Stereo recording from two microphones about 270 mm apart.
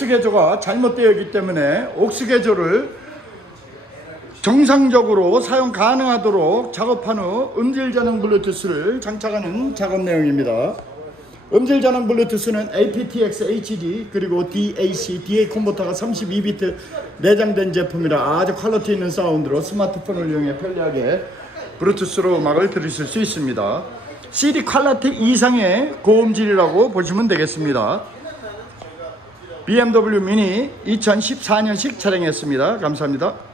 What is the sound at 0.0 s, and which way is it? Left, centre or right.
A man's voice, centre.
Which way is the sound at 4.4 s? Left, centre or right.
Centre.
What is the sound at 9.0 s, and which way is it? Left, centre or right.
Speech, centre.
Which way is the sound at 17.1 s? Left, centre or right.
Centre.